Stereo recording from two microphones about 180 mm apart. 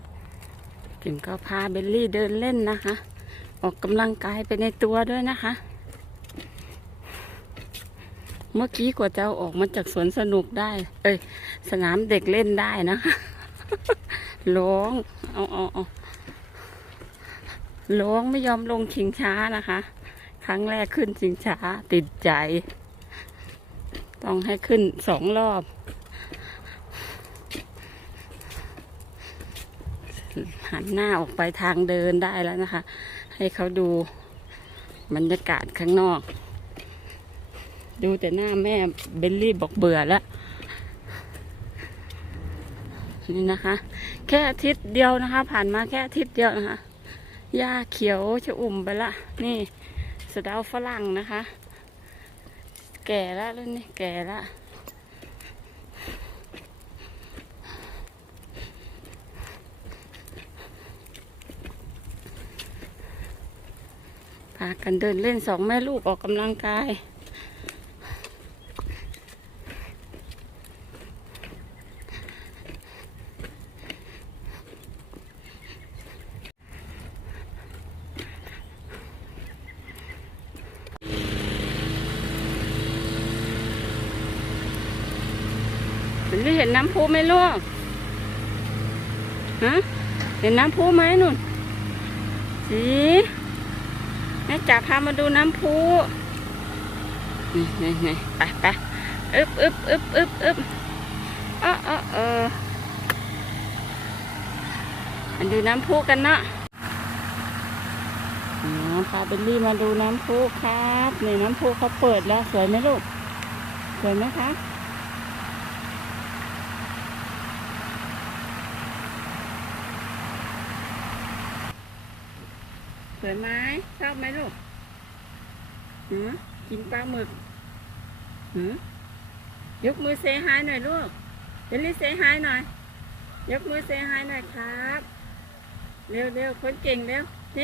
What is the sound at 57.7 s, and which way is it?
Sniff, 25° right (ahead or behind).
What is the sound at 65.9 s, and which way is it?
Speech, 40° right (ahead or behind).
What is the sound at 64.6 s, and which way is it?
Speech, 15° right (ahead or behind).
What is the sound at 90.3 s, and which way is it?
Speech, 5° left (ahead or behind).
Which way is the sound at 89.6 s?
Centre (ahead or behind).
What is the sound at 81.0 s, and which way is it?
Lawn mower, 35° right (ahead or behind).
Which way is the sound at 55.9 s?
30° right (ahead or behind).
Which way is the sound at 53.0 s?
Centre (ahead or behind).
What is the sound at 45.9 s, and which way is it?
Speech, 15° right (ahead or behind).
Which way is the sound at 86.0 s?
5° right (ahead or behind).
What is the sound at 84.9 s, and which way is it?
Vehicle, 25° right (ahead or behind).